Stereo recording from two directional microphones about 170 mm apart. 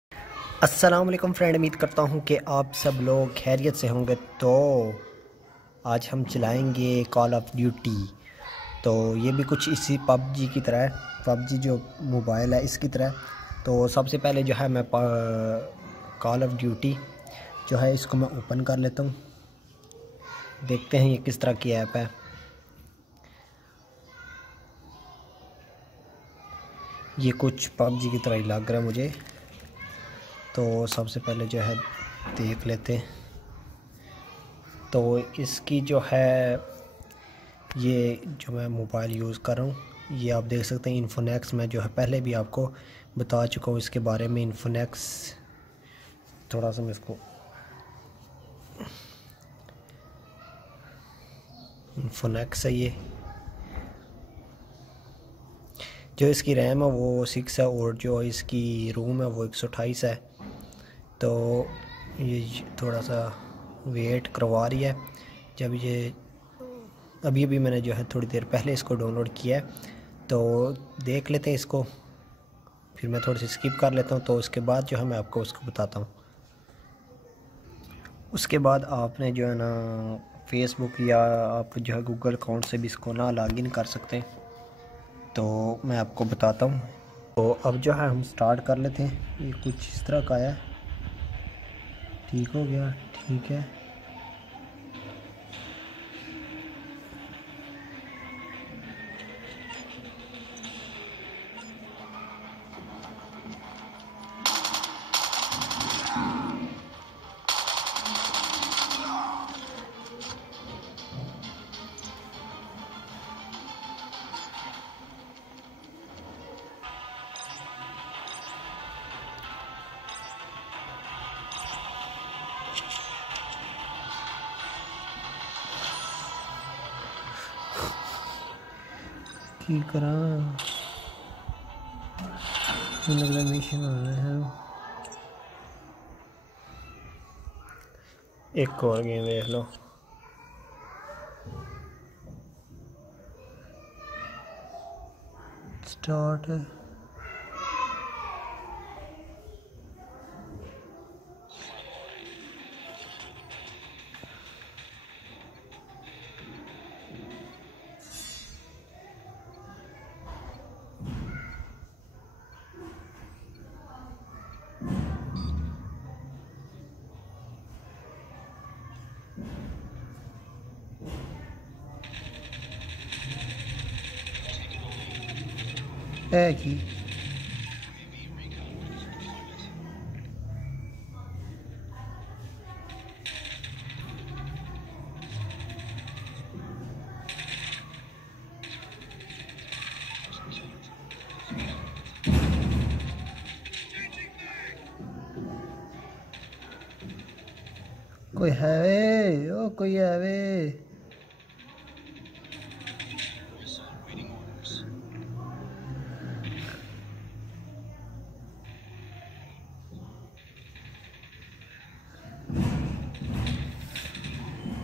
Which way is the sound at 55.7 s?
Centre (ahead or behind).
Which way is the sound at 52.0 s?
Centre (ahead or behind).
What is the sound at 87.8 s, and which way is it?
Speech, 10° right (ahead or behind).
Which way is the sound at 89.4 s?
30° right (ahead or behind).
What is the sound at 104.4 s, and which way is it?
Machine gun, 25° right (ahead or behind).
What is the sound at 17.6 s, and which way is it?
Speech, 25° left (ahead or behind).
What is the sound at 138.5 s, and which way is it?
Speech, 5° left (ahead or behind).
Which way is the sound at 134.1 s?
5° right (ahead or behind).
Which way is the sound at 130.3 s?
30° right (ahead or behind).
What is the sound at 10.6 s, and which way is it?
A woman's voice, 15° left (ahead or behind).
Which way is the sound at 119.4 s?
35° right (ahead or behind).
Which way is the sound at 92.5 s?
30° right (ahead or behind).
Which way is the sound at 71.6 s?
Centre (ahead or behind).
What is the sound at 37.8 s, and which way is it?
Speech, centre (ahead or behind).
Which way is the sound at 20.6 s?
5° left (ahead or behind).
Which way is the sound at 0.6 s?
5° left (ahead or behind).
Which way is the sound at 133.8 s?
30° right (ahead or behind).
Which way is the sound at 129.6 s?
5° right (ahead or behind).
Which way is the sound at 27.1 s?
5° left (ahead or behind).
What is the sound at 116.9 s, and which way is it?
Music, 30° right (ahead or behind).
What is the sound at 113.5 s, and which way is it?
Music, 30° right (ahead or behind).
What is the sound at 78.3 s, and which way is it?
Speech, centre (ahead or behind).